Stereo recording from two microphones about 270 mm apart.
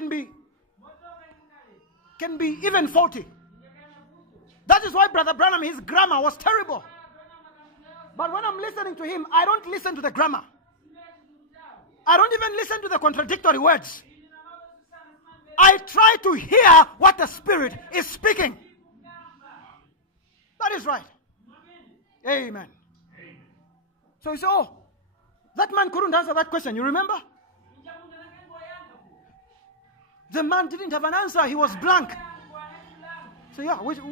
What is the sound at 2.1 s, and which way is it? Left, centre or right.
A man's voice, left.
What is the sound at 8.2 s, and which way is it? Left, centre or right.
A man's voice, left.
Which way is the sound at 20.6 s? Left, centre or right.
Left.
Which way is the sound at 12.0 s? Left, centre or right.
Left.